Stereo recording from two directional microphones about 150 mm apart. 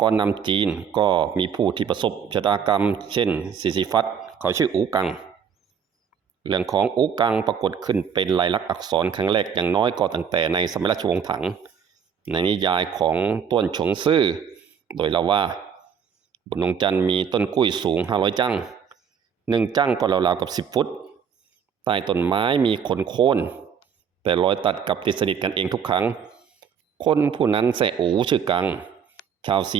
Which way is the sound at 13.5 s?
30° right (ahead or behind).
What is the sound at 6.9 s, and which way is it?
Speech, 25° right (ahead or behind).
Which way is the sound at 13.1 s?
10° right (ahead or behind).